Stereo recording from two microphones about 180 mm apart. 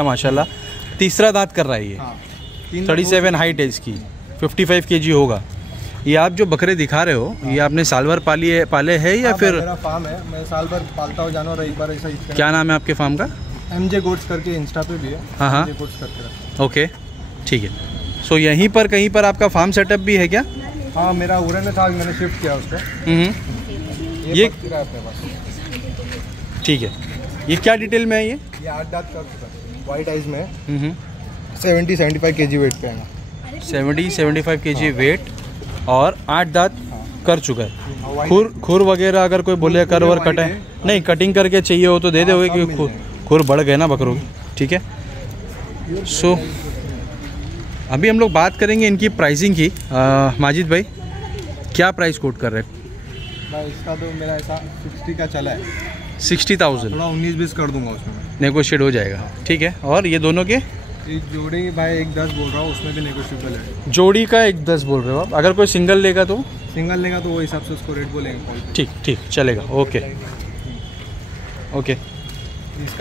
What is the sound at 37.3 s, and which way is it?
Speech, 5° left (ahead or behind).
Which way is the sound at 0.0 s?
10° left (ahead or behind).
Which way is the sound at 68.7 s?
5° left (ahead or behind).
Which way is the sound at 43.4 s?
5° right (ahead or behind).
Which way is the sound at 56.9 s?
60° left (ahead or behind).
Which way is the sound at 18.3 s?
10° left (ahead or behind).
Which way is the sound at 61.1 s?
90° left.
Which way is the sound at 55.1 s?
40° left (ahead or behind).